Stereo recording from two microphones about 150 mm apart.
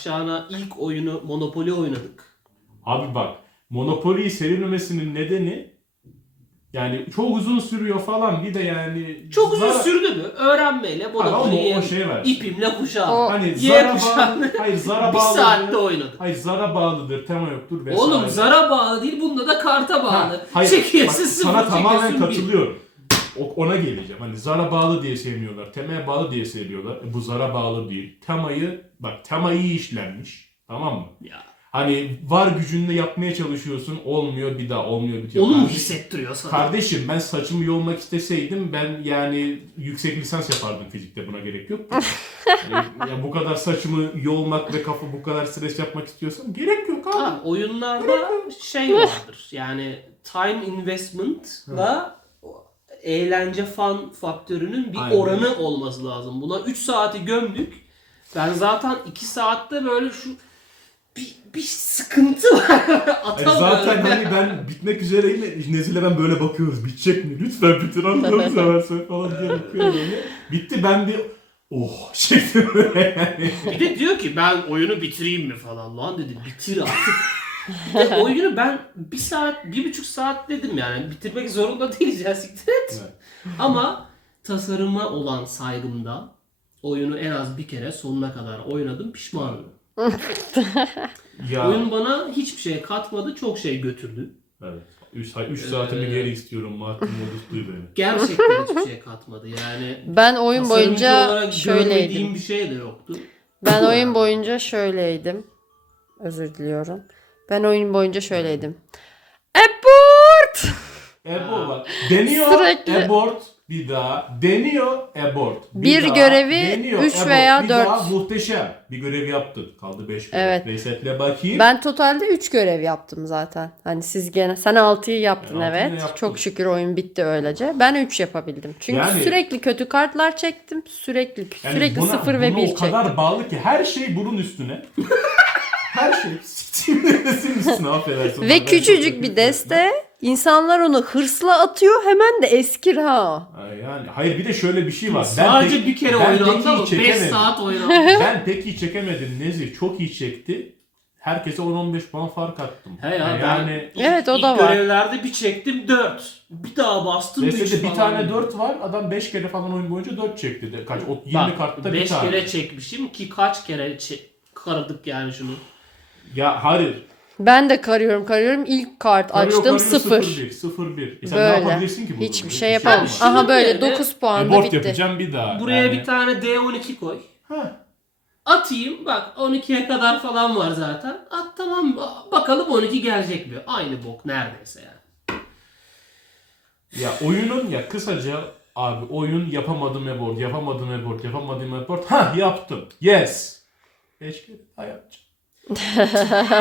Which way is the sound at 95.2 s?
15° right (ahead or behind).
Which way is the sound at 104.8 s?
15° right (ahead or behind).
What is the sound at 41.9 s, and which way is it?
A woman's voice, 5° right (ahead or behind).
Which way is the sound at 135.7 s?
5° left (ahead or behind).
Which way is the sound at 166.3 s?
15° right (ahead or behind).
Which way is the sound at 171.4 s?
5° right (ahead or behind).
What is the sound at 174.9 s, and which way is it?
Speech, 60° right (ahead or behind).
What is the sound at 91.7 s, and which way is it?
Speech, 10° left (ahead or behind).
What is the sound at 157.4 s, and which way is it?
A man's voice, 20° right (ahead or behind).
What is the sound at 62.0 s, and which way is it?
Speech, 5° left (ahead or behind).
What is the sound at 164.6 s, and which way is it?
Speech, 5° left (ahead or behind).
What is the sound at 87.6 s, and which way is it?
Speech, 10° left (ahead or behind).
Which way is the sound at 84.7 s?
10° left (ahead or behind).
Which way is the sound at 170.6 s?
20° right (ahead or behind).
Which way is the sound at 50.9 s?
10° left (ahead or behind).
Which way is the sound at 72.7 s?
20° right (ahead or behind).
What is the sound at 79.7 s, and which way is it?
Speech, 10° left (ahead or behind).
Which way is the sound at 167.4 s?
5° right (ahead or behind).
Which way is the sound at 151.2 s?
15° right (ahead or behind).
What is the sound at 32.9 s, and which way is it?
Speech, 20° right (ahead or behind).